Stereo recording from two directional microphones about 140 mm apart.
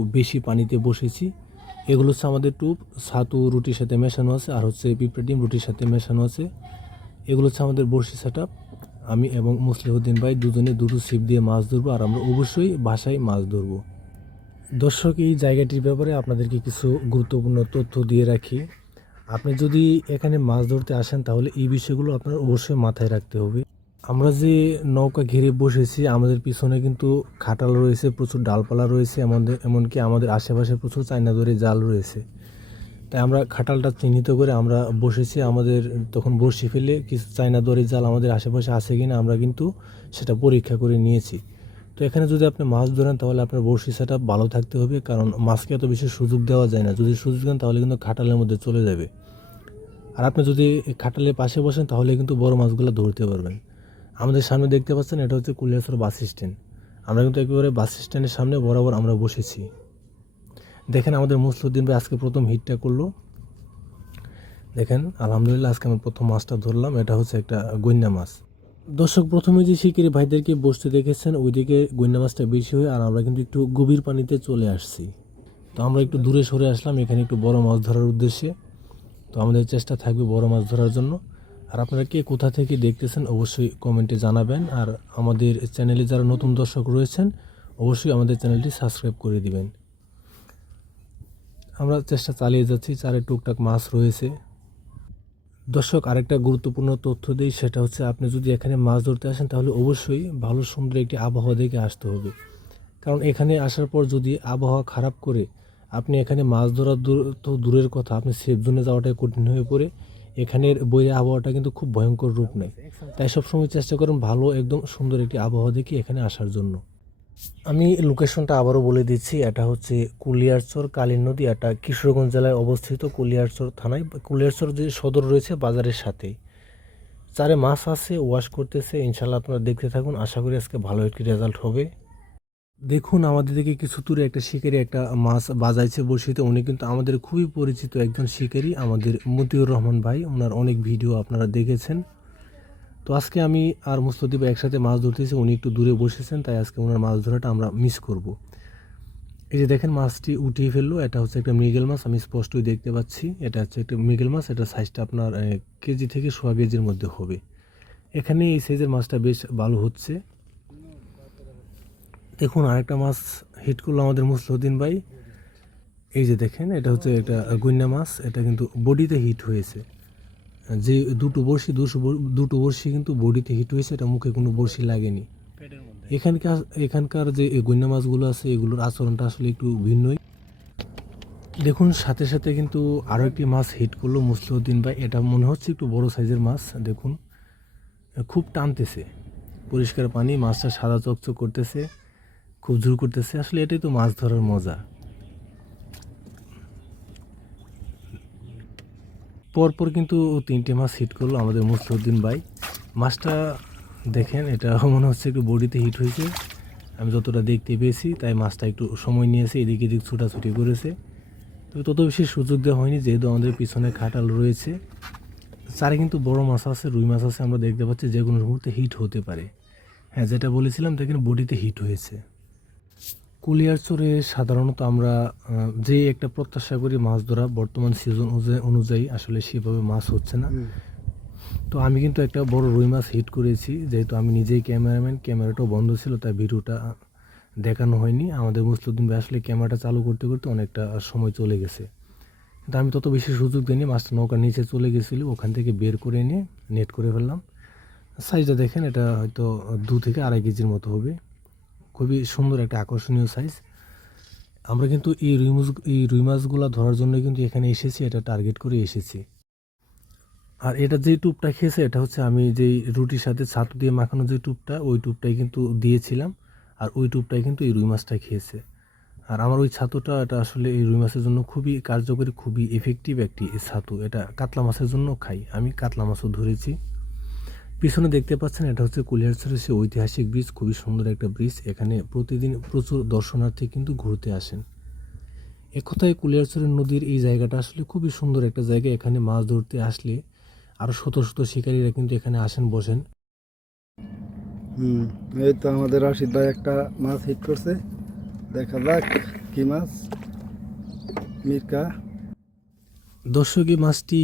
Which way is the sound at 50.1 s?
30° left (ahead or behind).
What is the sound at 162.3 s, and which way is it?
Speech, 25° left (ahead or behind).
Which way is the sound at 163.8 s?
25° left (ahead or behind).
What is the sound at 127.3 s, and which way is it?
Speech, 10° left (ahead or behind).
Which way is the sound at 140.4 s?
20° left (ahead or behind).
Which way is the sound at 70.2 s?
40° left (ahead or behind).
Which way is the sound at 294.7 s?
5° right (ahead or behind).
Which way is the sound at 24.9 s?
40° left (ahead or behind).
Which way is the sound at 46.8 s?
30° left (ahead or behind).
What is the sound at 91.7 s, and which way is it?
Speech, 30° left (ahead or behind).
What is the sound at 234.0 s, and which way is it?
Speech, 20° left (ahead or behind).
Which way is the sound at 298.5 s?
5° right (ahead or behind).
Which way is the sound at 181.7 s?
25° left (ahead or behind).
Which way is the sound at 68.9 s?
45° left (ahead or behind).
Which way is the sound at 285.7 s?
30° left (ahead or behind).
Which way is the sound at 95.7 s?
35° left (ahead or behind).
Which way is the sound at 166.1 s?
25° left (ahead or behind).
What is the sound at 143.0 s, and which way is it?
Speech, 20° left (ahead or behind).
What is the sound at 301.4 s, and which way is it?
Speech, 10° right (ahead or behind).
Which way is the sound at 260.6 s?
20° left (ahead or behind).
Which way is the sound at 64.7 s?
25° left (ahead or behind).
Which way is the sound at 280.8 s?
25° left (ahead or behind).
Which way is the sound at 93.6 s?
30° left (ahead or behind).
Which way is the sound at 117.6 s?
35° left (ahead or behind).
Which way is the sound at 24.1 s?
40° left (ahead or behind).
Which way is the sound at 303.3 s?
25° left (ahead or behind).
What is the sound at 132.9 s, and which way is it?
Speech, 40° left (ahead or behind).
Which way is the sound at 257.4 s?
25° left (ahead or behind).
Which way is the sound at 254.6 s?
45° left (ahead or behind).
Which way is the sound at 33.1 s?
35° left (ahead or behind).